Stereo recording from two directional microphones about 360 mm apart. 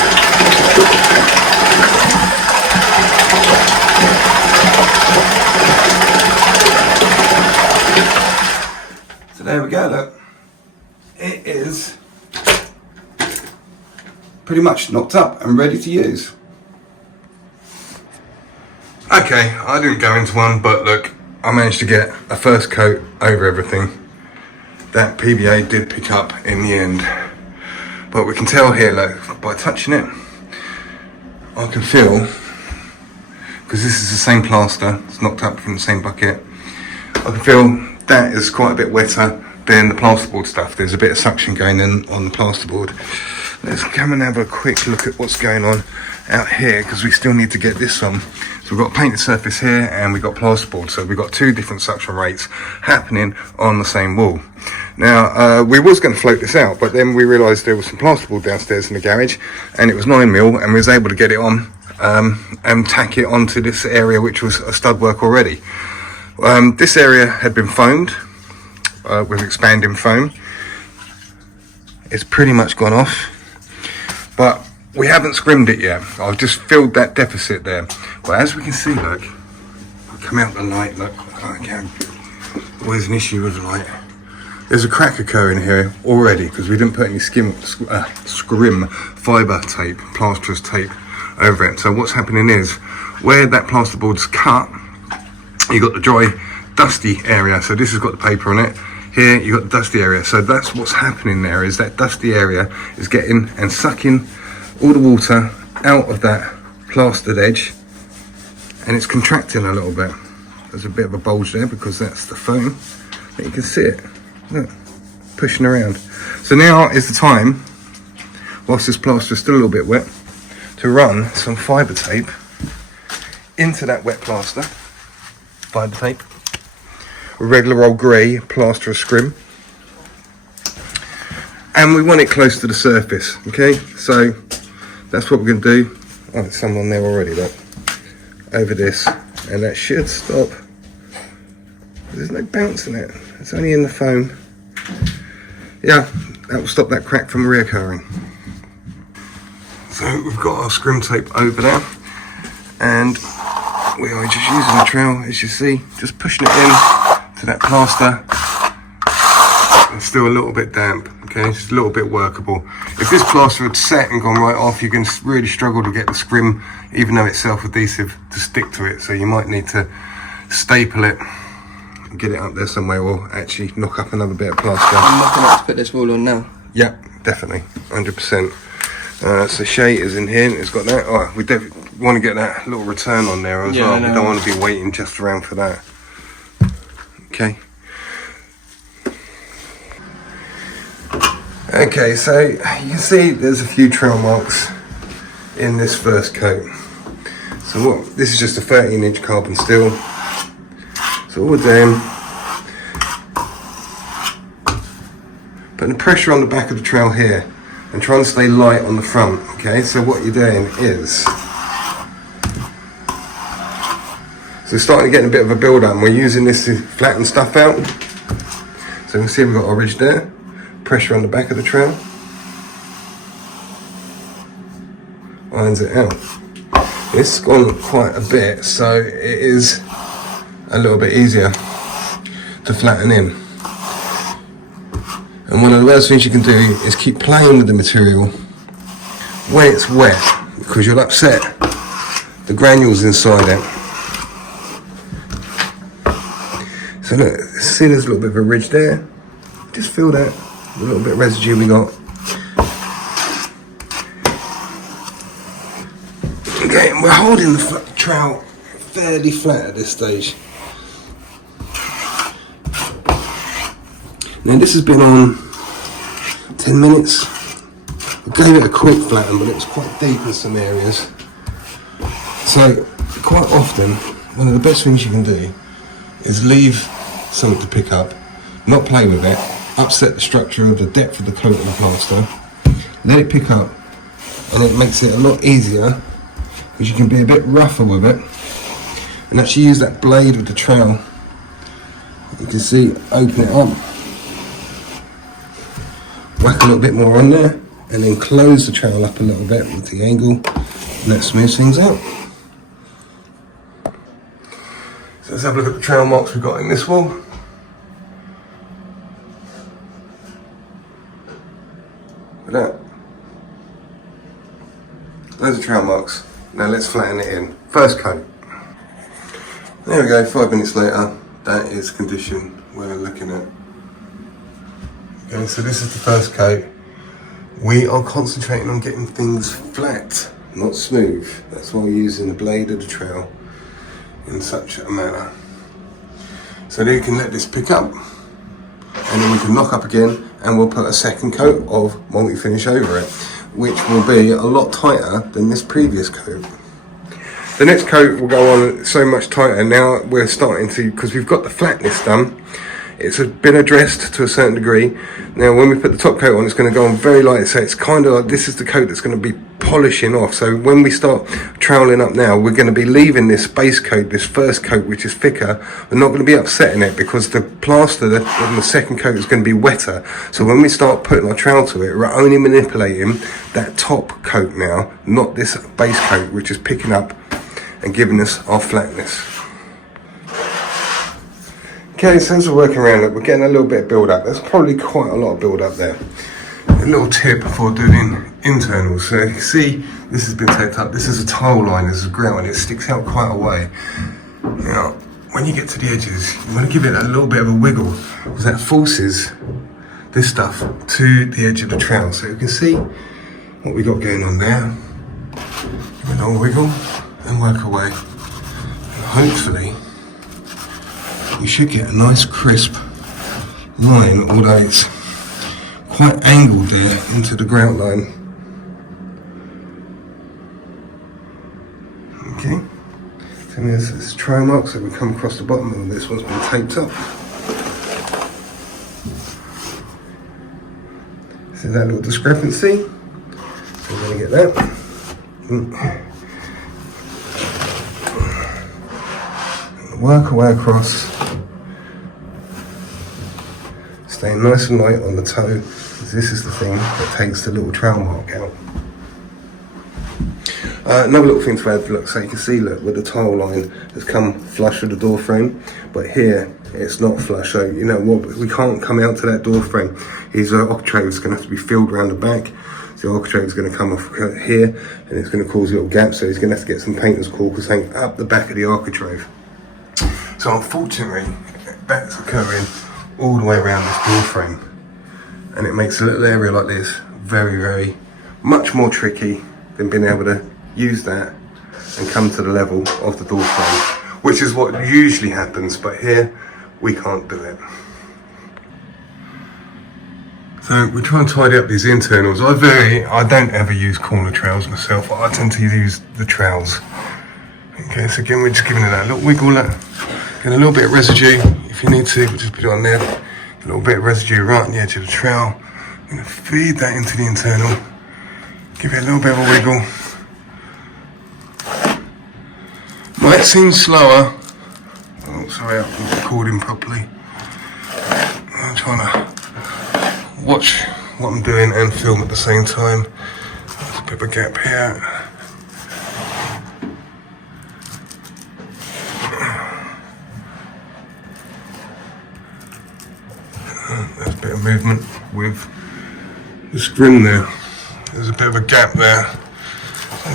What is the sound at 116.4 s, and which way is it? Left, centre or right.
Speech, centre.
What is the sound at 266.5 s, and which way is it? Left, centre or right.
Speech, centre.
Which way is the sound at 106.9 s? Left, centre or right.
Centre.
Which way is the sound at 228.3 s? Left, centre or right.
Centre.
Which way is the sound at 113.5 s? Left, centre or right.
Right.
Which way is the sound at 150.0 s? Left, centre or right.
Centre.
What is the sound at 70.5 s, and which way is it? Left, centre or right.
Bathtub, centre.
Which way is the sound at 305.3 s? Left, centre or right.
Centre.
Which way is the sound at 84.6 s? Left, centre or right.
Right.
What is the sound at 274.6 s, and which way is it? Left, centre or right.
A man's voice, centre.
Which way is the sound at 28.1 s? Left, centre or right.
Centre.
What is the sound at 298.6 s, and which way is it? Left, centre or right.
Speech, centre.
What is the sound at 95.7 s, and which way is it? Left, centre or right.
Speech, centre.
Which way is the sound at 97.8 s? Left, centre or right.
Centre.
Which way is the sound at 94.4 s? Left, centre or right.
Centre.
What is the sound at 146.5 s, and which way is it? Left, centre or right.
Speech, centre.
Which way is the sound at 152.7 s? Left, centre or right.
Centre.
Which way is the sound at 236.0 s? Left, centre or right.
Centre.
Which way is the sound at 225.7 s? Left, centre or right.
Centre.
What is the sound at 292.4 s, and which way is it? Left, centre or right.
Speech, centre.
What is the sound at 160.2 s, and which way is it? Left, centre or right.
Speech, centre.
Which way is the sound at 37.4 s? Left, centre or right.
Centre.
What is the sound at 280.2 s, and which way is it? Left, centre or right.
Speech, centre.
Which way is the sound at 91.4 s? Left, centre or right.
Centre.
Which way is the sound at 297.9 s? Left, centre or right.
Right.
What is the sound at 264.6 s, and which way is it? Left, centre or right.
A man's voice, centre.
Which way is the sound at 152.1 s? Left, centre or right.
Centre.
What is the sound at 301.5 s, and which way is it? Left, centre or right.
Speech, centre.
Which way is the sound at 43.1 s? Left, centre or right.
Centre.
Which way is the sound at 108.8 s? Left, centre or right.
Centre.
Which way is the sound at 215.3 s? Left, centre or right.
Centre.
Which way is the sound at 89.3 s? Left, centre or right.
Centre.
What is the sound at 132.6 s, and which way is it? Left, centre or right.
Speech, centre.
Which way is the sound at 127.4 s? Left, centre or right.
Centre.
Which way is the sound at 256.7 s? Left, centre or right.
Centre.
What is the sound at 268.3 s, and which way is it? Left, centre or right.
A man's voice, centre.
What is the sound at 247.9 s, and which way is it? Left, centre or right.
A man's voice, centre.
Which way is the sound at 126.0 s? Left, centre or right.
Centre.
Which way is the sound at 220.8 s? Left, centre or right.
Centre.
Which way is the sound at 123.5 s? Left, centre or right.
Centre.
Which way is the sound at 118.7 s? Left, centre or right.
Centre.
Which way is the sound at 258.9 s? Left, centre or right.
Centre.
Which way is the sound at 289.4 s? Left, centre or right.
Centre.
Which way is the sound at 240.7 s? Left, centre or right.
Centre.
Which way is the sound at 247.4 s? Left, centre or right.
Centre.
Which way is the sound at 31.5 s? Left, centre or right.
Centre.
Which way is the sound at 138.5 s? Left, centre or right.
Centre.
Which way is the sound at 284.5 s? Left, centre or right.
Centre.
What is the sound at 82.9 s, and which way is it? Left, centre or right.
Speech, centre.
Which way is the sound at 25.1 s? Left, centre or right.
Centre.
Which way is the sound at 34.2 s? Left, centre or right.
Centre.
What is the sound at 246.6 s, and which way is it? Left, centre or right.
Music, centre.